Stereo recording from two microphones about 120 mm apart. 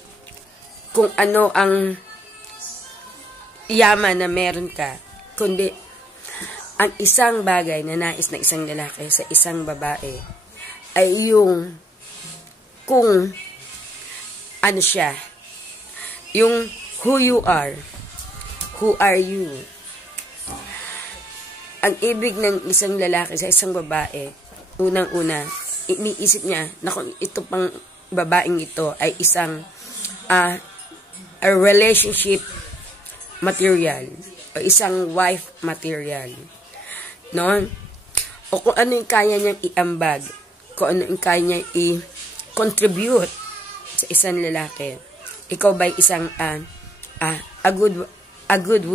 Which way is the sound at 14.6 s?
20° left (ahead or behind).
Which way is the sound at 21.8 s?
20° left (ahead or behind).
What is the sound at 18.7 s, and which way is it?
Speech, 20° left (ahead or behind).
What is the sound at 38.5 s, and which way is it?
Speech, 15° left (ahead or behind).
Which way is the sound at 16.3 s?
15° left (ahead or behind).